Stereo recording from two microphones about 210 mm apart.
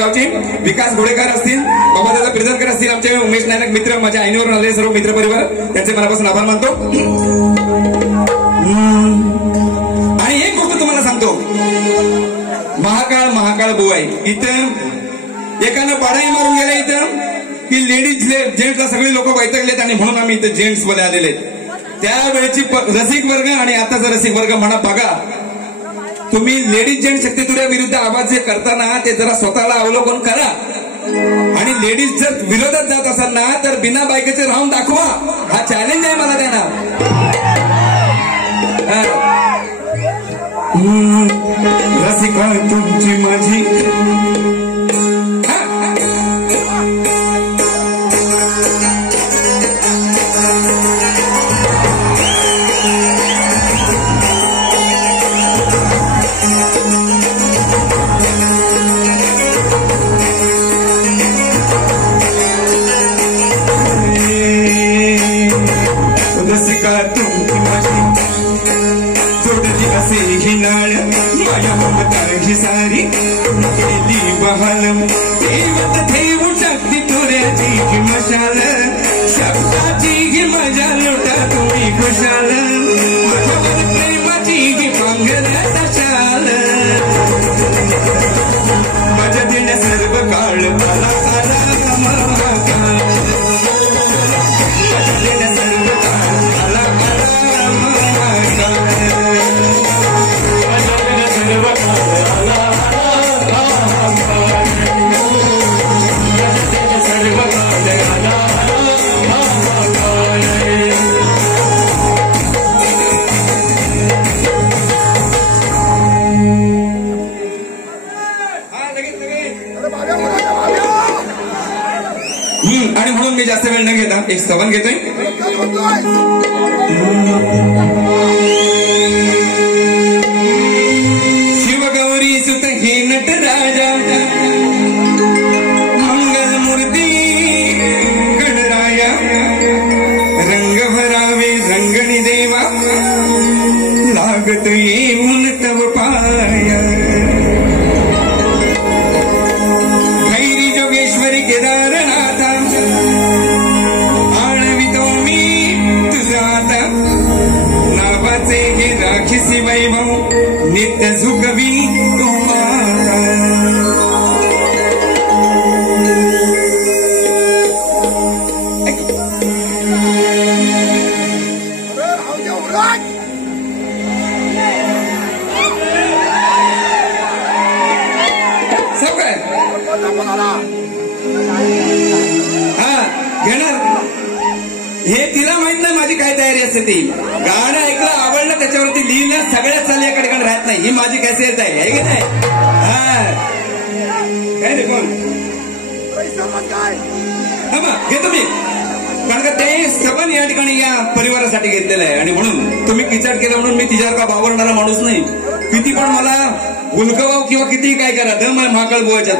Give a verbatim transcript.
विकास घोडेकर असतील, बाबादादा बिरदलकर असतील, आमचे उमेश नायक मित्र, माझ्या आईनीवरून आलेले सर्व मित्र परिवार, त्यांचे मनापासून आभार मानतो. आणि एक गोष्ट तुम्हाला सांगतो, महाकाळ महाकाळ बुवाई इथं एकानं पाडाही मारून गेला इथं की लेडीज जेंट्सला सगळे लोक वैतागलेत आणि म्हणून आम्ही इथं जेंट्स मध्ये आलेले. त्यावेळेची रसिक वर्ग आणि आताचा रसिक वर्ग म्हणा बघा, तुम्ही लेडीज जेंट्स शक्तीतुऱ्या विरुद्ध आवाज जे करताना ते जरा स्वतःला अवलोकन करा. आणि लेडीज जर विरोधात जात असाल ना तर बिना बायकेचे राहून दाखवा. हा चॅलेंज आहे मला त्यांना. रसिका तुमची माझी सारी गेली बहाल देवत देऊ शक्ती तुऱ्याची ही मशाल, शब्दाची ही मजा लुटा तुम्ही खुशाल, माझ्यावर प्रेमाची ही पांघरता शाल, माझ्या दिल्या सर्व काळ मला करा महाकाळ, माझ्या दिल्या सर्व काळ मला करा महाकाळ, सर्व आणि म्हणून मी जास्त वेळ न घेता एक स्तवन घेतोय. शिवगौरी सुत ही नटराजा मंगल मूर्ती गणराया, रंग भरावे रंगणी देवा लागत येऊन तव पाया, भैरी जोगेश्वरी केदारनाथा आणवितो मी तुझा आता, नावाचे हे राक्षसी वैभव नित्य सुखवी हे तिला माहित नाही माझी काय तयारी असते. ती गाणं ऐकलं आवडलं त्याच्यावरती लिहिलं सगळ्यात चालू एका ठिकाणी राहत नाही. ही माझी कॅसेट आहे की नाही. हा काय रे कोण घेतो मी, कारण का ते सबन या ठिकाणी या परिवारासाठी घेतलेलं आहे आणि म्हणून तुम्ही किचाट केलं म्हणून मी तिच्यावर का बावरणारा माणूस नाही. किती पण मला हुलकवाव किंवा किती काय करा द महाकाळ बुवाच्या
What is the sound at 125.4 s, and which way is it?
Speech, 20° right (ahead or behind).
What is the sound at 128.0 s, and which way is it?
Music, 55° right (ahead or behind).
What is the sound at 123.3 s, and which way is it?
A man's voice, 55° right (ahead or behind).